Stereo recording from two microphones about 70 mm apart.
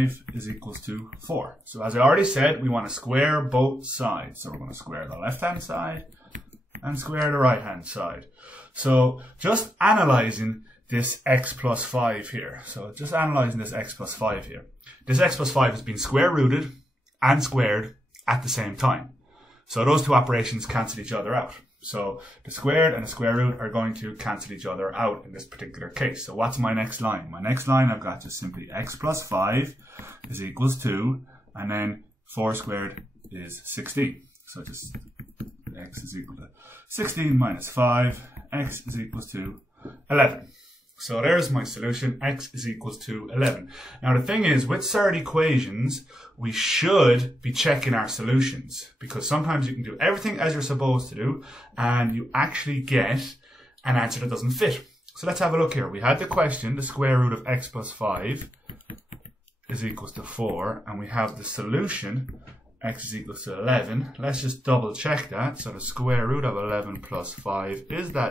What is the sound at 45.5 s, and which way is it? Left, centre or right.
Speech, centre.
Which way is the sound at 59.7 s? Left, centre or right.
Centre.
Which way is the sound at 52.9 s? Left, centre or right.
Centre.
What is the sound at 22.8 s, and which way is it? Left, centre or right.
Speech, right.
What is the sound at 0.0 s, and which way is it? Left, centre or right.
Speech, right.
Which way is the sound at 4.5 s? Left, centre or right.
Right.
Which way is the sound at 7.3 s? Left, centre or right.
Centre.